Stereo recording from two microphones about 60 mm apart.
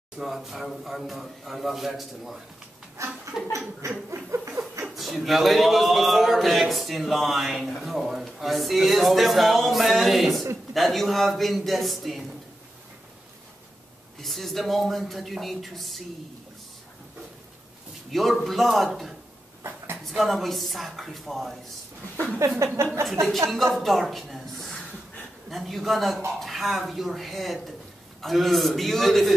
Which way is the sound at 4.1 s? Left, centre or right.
Right.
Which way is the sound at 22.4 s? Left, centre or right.
Right.